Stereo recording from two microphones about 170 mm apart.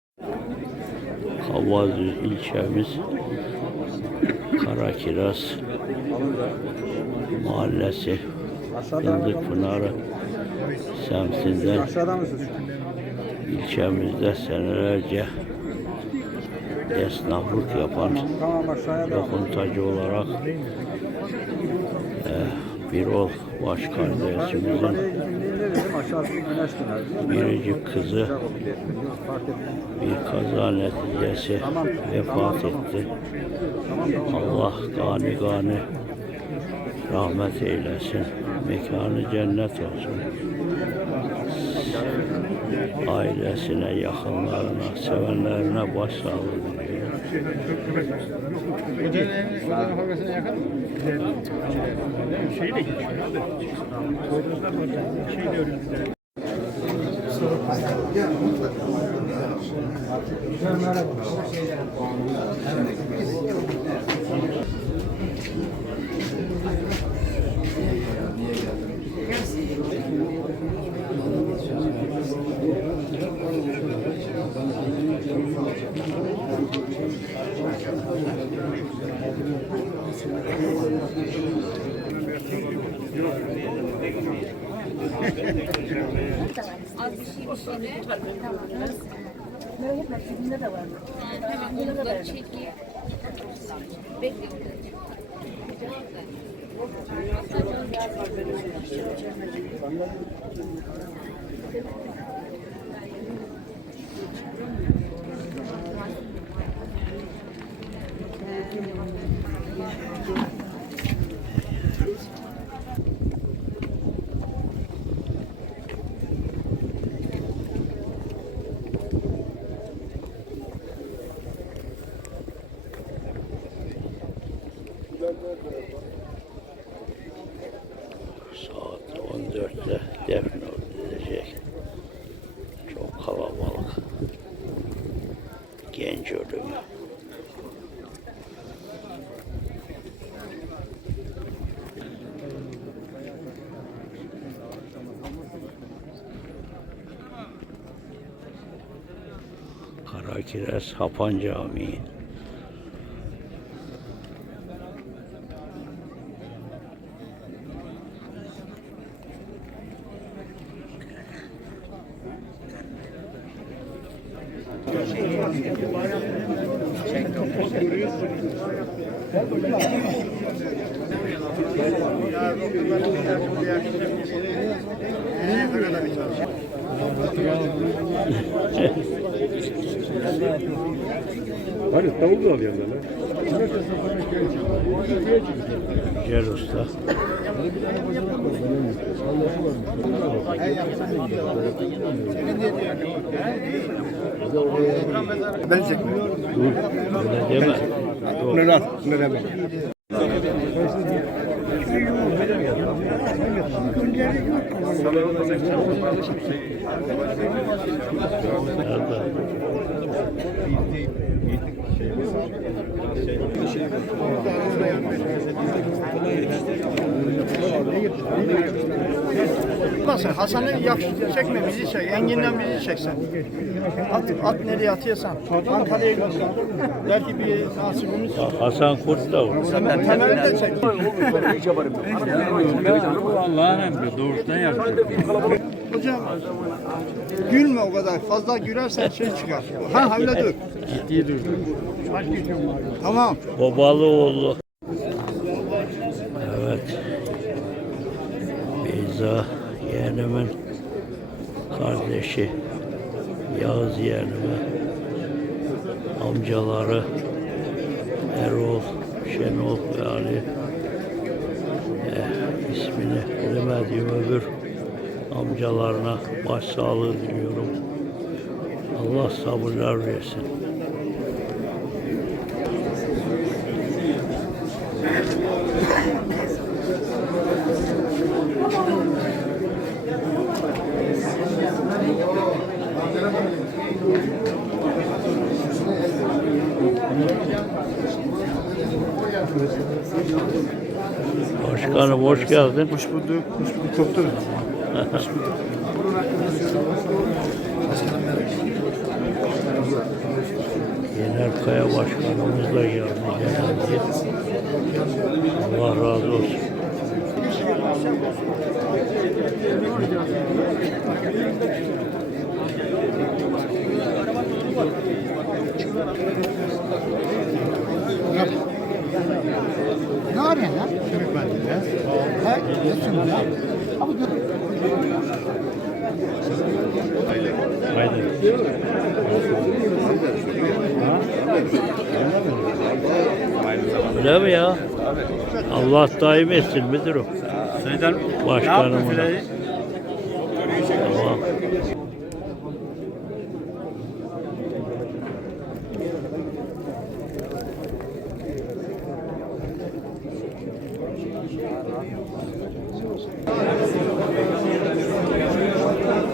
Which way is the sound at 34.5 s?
Centre (ahead or behind).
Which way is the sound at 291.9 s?
5° right (ahead or behind).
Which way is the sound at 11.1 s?
Centre (ahead or behind).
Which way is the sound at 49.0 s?
75° right (ahead or behind).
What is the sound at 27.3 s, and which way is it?
Speech, centre (ahead or behind).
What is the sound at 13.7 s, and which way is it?
Speech, centre (ahead or behind).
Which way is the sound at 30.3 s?
Centre (ahead or behind).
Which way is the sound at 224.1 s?
20° left (ahead or behind).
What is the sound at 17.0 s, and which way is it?
Speech, centre (ahead or behind).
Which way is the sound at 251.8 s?
Centre (ahead or behind).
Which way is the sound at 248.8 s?
Centre (ahead or behind).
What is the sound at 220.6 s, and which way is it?
Speech, 5° right (ahead or behind).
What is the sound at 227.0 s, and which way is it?
A man's voice, 35° left (ahead or behind).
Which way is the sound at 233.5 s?
45° left (ahead or behind).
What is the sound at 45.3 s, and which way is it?
Speech, centre (ahead or behind).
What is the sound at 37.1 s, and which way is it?
Speech, centre (ahead or behind).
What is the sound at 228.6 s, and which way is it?
Speech, 5° left (ahead or behind).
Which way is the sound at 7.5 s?
Centre (ahead or behind).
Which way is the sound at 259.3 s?
Centre (ahead or behind).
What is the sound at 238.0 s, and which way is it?
Speech, 25° left (ahead or behind).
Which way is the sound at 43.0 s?
Centre (ahead or behind).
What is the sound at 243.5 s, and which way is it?
Speech, centre (ahead or behind).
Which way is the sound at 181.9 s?
70° right (ahead or behind).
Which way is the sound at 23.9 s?
Centre (ahead or behind).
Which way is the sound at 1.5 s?
Centre (ahead or behind).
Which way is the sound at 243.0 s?
20° left (ahead or behind).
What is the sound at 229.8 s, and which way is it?
Speech, 15° left (ahead or behind).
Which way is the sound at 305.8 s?
5° right (ahead or behind).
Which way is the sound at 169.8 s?
50° left (ahead or behind).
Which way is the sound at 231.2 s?
15° left (ahead or behind).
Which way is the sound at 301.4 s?
5° right (ahead or behind).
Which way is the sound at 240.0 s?
25° left (ahead or behind).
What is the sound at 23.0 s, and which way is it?
Speech, centre (ahead or behind).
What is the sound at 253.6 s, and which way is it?
Speech, centre (ahead or behind).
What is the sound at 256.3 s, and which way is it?
Speech, centre (ahead or behind).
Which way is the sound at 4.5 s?
Centre (ahead or behind).